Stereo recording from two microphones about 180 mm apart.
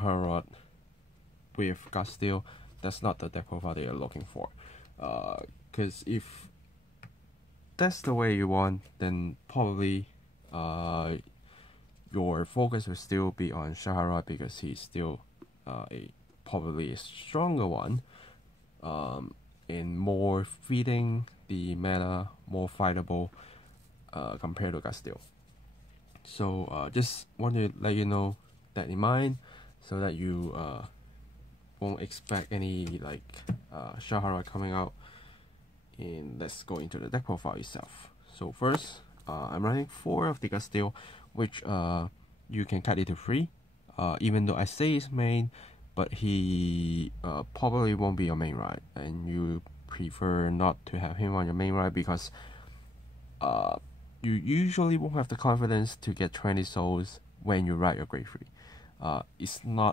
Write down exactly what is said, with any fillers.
Herod with Castile, that's not the deck profile that you're looking for. Because uh, if that's the way you want, then probably uh, your focus will still be on Shah-Herod because he's still uh, a probably a stronger one um, and more feeding the meta, more fightable uh, compared to Castile. So uh, just want to let you know that in mind, so that you uh, won't expect any like uh, Shah-Herod coming out. And let's go into the deck profile itself. So first, uh, I'm running four of the Castile, which uh, you can cut it to three. Uh, even though I say it's main, but he uh, probably won't be your main ride, and you prefer not to have him on your main ride because uh, you usually won't have the confidence to get twenty souls when you ride your grade three. Uh, it's not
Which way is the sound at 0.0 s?
35° left (ahead or behind).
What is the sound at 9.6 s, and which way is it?
Speech, 40° left (ahead or behind).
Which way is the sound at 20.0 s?
30° left (ahead or behind).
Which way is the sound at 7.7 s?
20° left (ahead or behind).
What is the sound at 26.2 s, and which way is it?
Speech, 30° left (ahead or behind).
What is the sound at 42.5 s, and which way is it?
Speech, 40° left (ahead or behind).